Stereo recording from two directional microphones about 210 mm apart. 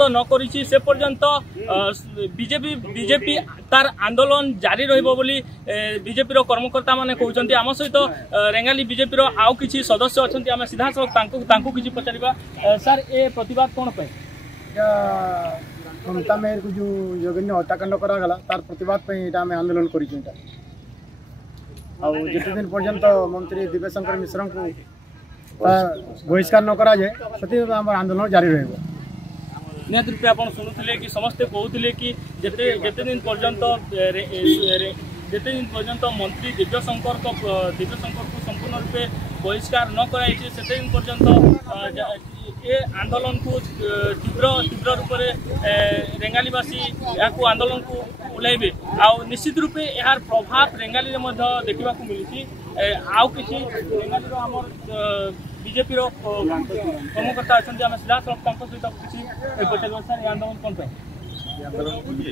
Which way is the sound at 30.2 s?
10° left (ahead or behind).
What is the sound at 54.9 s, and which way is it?
Speech, 5° left (ahead or behind).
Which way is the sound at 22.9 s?
25° left (ahead or behind).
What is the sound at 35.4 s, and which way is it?
Speech, 5° left (ahead or behind).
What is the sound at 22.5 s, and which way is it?
Speech, centre (ahead or behind).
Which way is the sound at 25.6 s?
5° left (ahead or behind).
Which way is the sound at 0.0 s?
5° left (ahead or behind).